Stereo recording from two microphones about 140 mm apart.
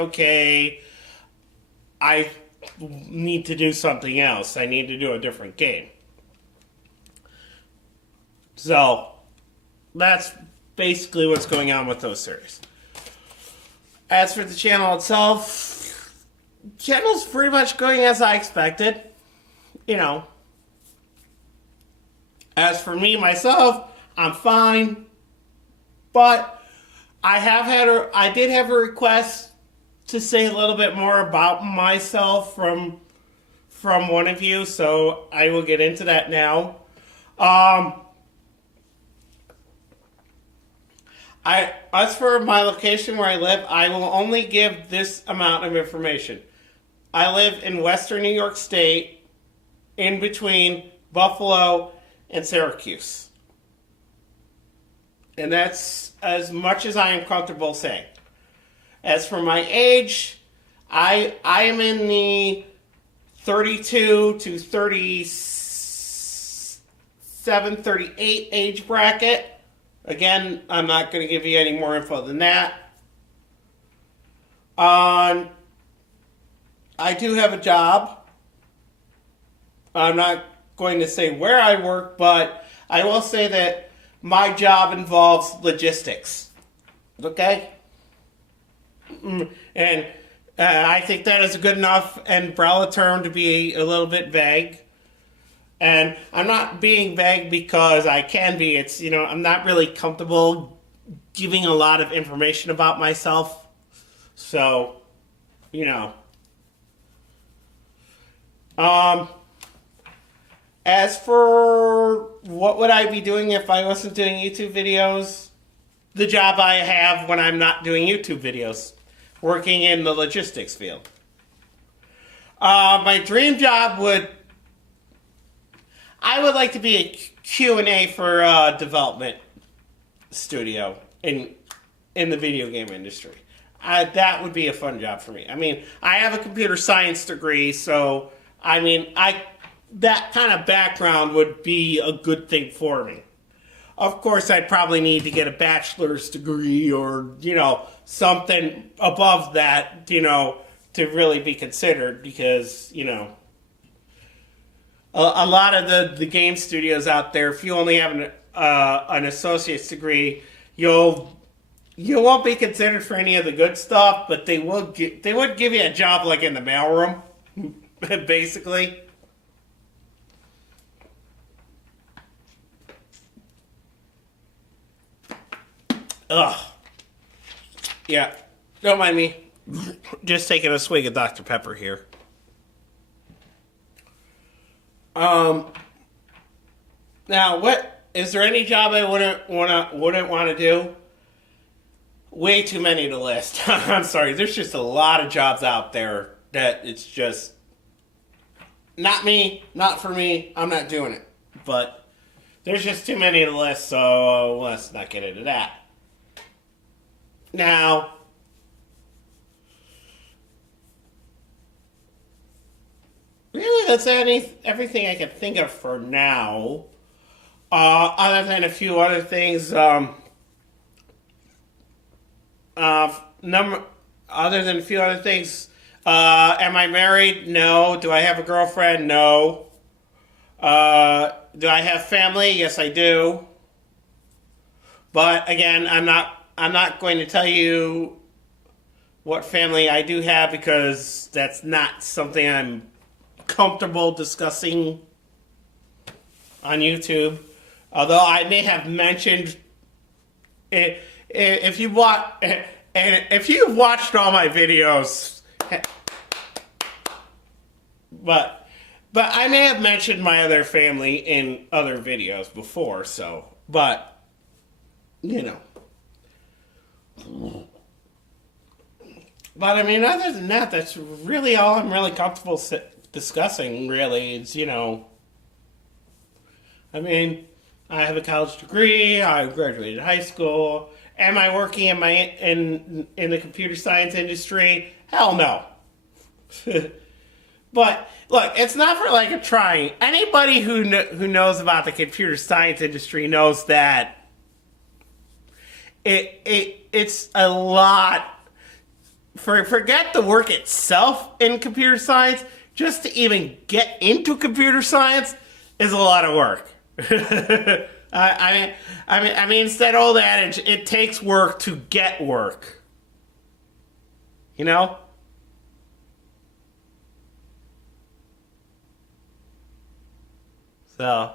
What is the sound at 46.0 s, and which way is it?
Speech, 15° left (ahead or behind).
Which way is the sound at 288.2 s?
35° left (ahead or behind).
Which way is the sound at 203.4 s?
40° left (ahead or behind).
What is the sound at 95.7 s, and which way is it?
Speech, 50° left (ahead or behind).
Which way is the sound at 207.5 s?
35° left (ahead or behind).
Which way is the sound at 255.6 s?
25° left (ahead or behind).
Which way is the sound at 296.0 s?
20° left (ahead or behind).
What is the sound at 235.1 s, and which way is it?
A man's voice, 10° left (ahead or behind).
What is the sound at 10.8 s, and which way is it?
Speech, 50° left (ahead or behind).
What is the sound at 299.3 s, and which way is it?
Speech, 15° left (ahead or behind).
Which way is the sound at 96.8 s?
30° left (ahead or behind).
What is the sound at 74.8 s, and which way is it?
Speech, 20° left (ahead or behind).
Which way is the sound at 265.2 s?
45° left (ahead or behind).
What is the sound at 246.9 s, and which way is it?
A man's voice, 40° left (ahead or behind).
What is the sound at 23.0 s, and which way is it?
Speech, 35° left (ahead or behind).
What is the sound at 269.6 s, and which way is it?
Speech, 45° left (ahead or behind).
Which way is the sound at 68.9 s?
15° left (ahead or behind).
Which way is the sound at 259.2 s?
35° left (ahead or behind).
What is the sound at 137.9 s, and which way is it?
Speech, 10° left (ahead or behind).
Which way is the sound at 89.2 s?
25° left (ahead or behind).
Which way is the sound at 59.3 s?
15° left (ahead or behind).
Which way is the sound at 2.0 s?
40° left (ahead or behind).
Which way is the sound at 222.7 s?
15° left (ahead or behind).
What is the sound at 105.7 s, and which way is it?
Speech, 45° left (ahead or behind).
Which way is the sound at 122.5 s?
15° left (ahead or behind).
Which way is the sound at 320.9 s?
10° left (ahead or behind).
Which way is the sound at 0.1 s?
35° left (ahead or behind).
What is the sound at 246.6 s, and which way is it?
Speech, 65° left (ahead or behind).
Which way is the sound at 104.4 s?
45° left (ahead or behind).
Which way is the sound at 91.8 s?
25° left (ahead or behind).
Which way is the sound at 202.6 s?
55° left (ahead or behind).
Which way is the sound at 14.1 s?
30° left (ahead or behind).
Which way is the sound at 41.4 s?
15° left (ahead or behind).